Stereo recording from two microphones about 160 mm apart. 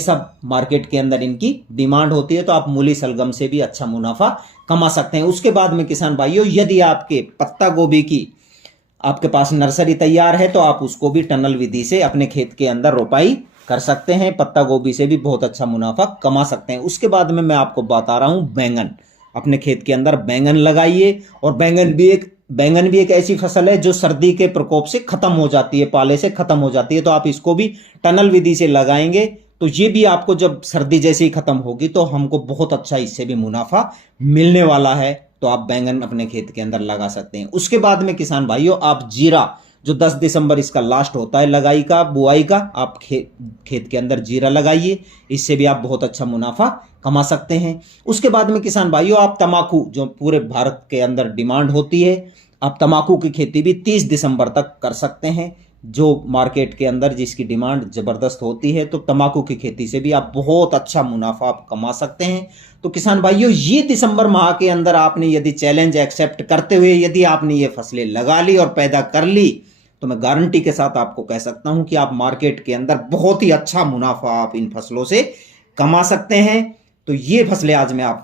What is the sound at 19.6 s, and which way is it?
Speech, 40° right (ahead or behind).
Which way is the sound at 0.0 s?
40° right (ahead or behind).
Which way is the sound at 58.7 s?
35° right (ahead or behind).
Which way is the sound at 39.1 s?
35° right (ahead or behind).